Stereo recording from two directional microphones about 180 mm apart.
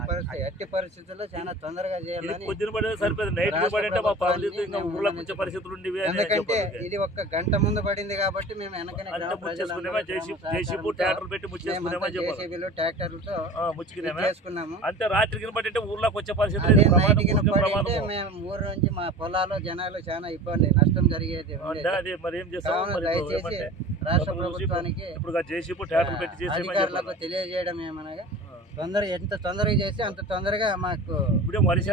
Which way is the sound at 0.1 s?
40° right (ahead or behind).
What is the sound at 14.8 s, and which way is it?
Speech, centre (ahead or behind).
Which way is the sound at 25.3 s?
5° left (ahead or behind).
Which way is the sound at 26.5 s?
30° right (ahead or behind).